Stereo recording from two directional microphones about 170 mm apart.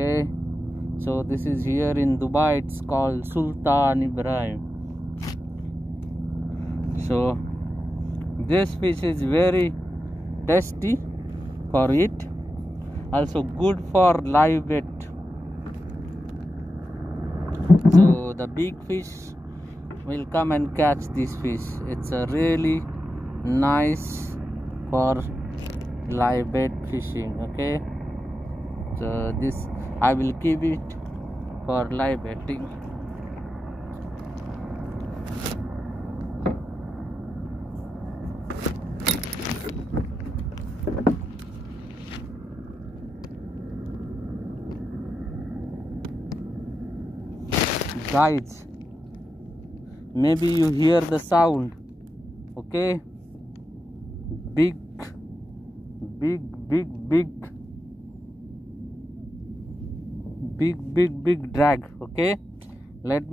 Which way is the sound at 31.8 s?
10° left (ahead or behind).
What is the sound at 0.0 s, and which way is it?
Vehicle, 15° right (ahead or behind).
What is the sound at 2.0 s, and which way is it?
Speech, 15° left (ahead or behind).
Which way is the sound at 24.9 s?
15° right (ahead or behind).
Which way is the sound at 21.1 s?
15° left (ahead or behind).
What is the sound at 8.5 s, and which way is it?
Speech, 5° left (ahead or behind).